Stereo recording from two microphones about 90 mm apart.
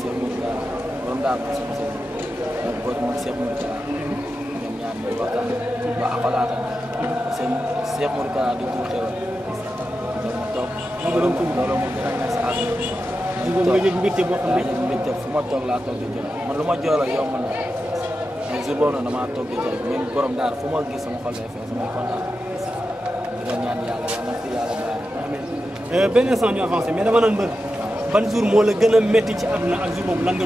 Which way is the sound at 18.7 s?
15° right (ahead or behind).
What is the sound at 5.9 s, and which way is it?
Speech, 10° right (ahead or behind).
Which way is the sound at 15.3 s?
10° right (ahead or behind).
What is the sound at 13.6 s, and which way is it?
Speech, 10° right (ahead or behind).